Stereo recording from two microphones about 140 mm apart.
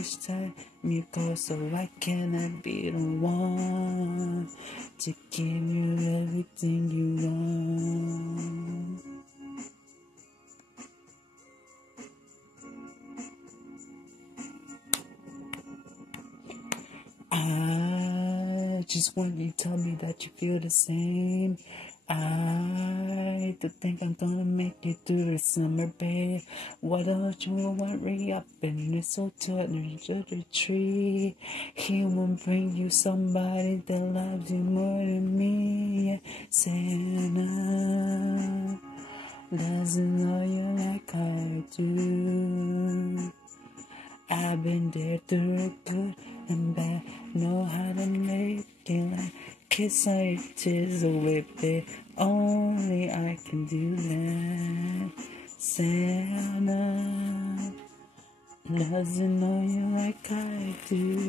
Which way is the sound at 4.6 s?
50° left (ahead or behind).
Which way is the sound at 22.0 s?
40° left (ahead or behind).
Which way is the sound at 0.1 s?
45° left (ahead or behind).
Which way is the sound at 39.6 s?
40° left (ahead or behind).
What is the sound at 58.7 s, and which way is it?
Speech, 50° left (ahead or behind).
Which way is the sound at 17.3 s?
50° left (ahead or behind).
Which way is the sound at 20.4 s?
40° left (ahead or behind).